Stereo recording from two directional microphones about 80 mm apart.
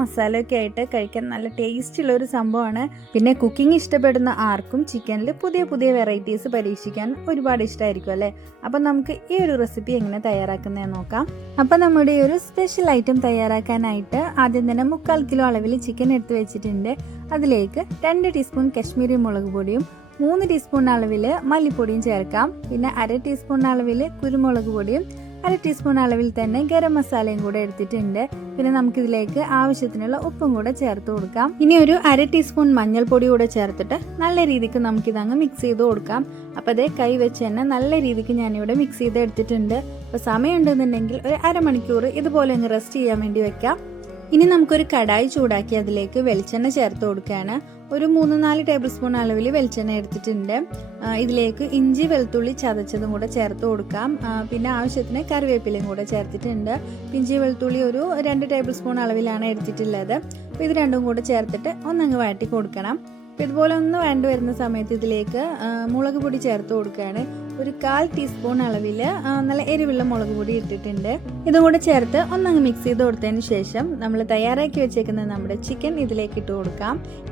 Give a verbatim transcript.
മസാലയൊക്കെ ആയിട്ട് കഴിക്കാൻ നല്ല ടേസ്റ്റുള്ളൊരു സംഭവമാണ്. പിന്നെ കുക്കിംഗ് ഇഷ്ടപ്പെടുന്ന ആർക്കും ചിക്കനിൽ പുതിയ പുതിയ വെറൈറ്റീസ് പരീക്ഷിക്കാൻ ഒരുപാട് ഇഷ്ടമായിരിക്കും അല്ലേ. അപ്പം നമുക്ക് ഈ ഒരു റെസിപ്പി എങ്ങനെ തയ്യാറാക്കുന്നതെന്ന് നോക്കാം. അപ്പം നമ്മുടെ ഈ ഒരു സ്പെഷ്യൽ ഐറ്റം തയ്യാറാക്കാനായിട്ട് ആദ്യം തന്നെ മുക്കാൽ കിലോ അളവിൽ ചിക്കൻ എടുത്ത് വെച്ചിട്ടുണ്ട്. അതിലേക്ക് രണ്ട് ടീസ്പൂൺ കശ്മീരി മുളക് പൊടിയും മൂന്ന് ടീസ്പൂൺ അളവിൽ മല്ലിപ്പൊടിയും ചേർക്കാം. പിന്നെ അര ടീസ്പൂൺ അളവിൽ കുരുമുളക് പൊടിയും അര ടീസ്പൂൺ അളവിൽ തന്നെ ഗരം മസാലയും കൂടെ എടുത്തിട്ടുണ്ട്. പിന്നെ നമുക്കിതിലേക്ക് ആവശ്യത്തിനുള്ള ഉപ്പും കൂടെ ചേർത്ത് കൊടുക്കാം. ഇനി ഒരു അര ടീസ്പൂൺ മഞ്ഞൾപ്പൊടി കൂടെ ചേർത്തിട്ട് നല്ല രീതിക്ക് നമുക്കിതങ്ങ് മിക്സ് ചെയ്ത് കൊടുക്കാം. അപ്പോൾ അതേ കൈ വെച്ച് തന്നെ നല്ല രീതിക്ക് ഞാനിവിടെ മിക്സ് ചെയ്ത് എടുത്തിട്ടുണ്ട്. അപ്പോൾ സമയം ഉണ്ടെന്നുണ്ടെങ്കിൽ ഒരു അരമണിക്കൂർ ഇതുപോലെ ഒന്ന് റെസ്റ്റ് ചെയ്യാൻ വേണ്ടി വെക്കാം. ഇനി നമുക്കൊരു കടായി ചൂടാക്കി അതിലേക്ക് വെളിച്ചെണ്ണ ചേർത്ത് കൊടുക്കുകയാണ്. ഒരു മൂന്ന് നാല് ടേബിൾ സ്പൂൺ അളവിൽ വെളിച്ചെണ്ണ എടുത്തിട്ടുണ്ട്. ഇതിലേക്ക് ഇഞ്ചി വെളുത്തുള്ളി ചതച്ചതും കൂടെ ചേർത്ത് കൊടുക്കാം. പിന്നെ ആവശ്യത്തിന് കറിവേപ്പിലയും കൂടെ ചേർത്തിട്ടുണ്ട്. ഇഞ്ചി വെളുത്തുള്ളി ഒരു രണ്ട് ടേബിൾ സ്പൂൺ അളവിലാണ് എടുത്തിട്ടുള്ളത്. അപ്പോൾ ഇത് രണ്ടും കൂടെ ചേർത്തിട്ട് ഒന്നങ്ങ് വഴറ്റി കൊടുക്കണം. അപ്പോൾ ഇതുപോലെ ഒന്ന് വേണ്ടി വരുന്ന സമയത്ത് ഇതിലേക്ക് മുളക് പൊടി ചേർത്ത് കൊടുക്കുകയാണ്. ഒരു കാൽ ടീസ്പൂൺ അളവിൽ നല്ല എരിവുള്ള മുളക് പൊടി ഇട്ടിട്ടുണ്ട്. ഇതും കൂടെ ചേർത്ത് ഒന്നങ്ങ് മിക്സ് ചെയ്ത് കൊടുത്തതിന് ശേഷം നമ്മൾ തയ്യാറാക്കി വെച്ചേക്കുന്ന നമ്മുടെ ചിക്കൻ ഇതിലേക്ക് ഇട്ട് കൊടുക്കാം.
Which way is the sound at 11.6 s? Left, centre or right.
Right.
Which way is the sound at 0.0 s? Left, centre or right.
Right.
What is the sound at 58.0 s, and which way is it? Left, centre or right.
Speech, right.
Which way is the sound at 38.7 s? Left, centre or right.
Right.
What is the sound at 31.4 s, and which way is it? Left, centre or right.
A woman's voice, right.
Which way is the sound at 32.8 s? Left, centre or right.
Right.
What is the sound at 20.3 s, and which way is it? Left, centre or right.
A woman's voice, right.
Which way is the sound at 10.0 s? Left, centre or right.
Right.